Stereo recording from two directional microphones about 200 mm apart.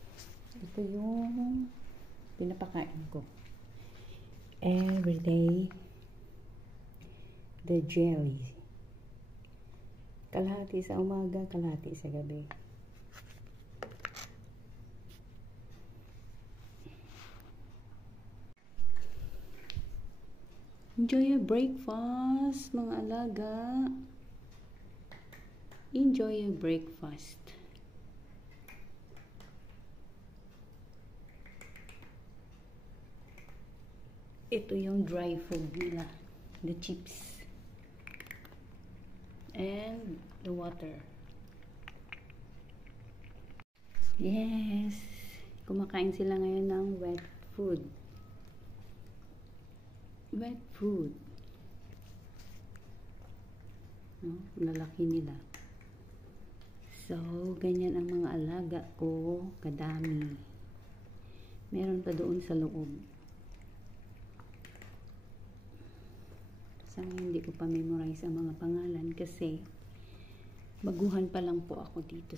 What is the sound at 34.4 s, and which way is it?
A woman's voice, 10° right (ahead or behind).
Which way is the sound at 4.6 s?
30° right (ahead or behind).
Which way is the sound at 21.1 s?
5° left (ahead or behind).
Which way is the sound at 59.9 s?
10° left (ahead or behind).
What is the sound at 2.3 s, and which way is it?
Speech, 20° right (ahead or behind).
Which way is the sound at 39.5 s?
Centre (ahead or behind).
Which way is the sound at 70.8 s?
5° left (ahead or behind).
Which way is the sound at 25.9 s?
Centre (ahead or behind).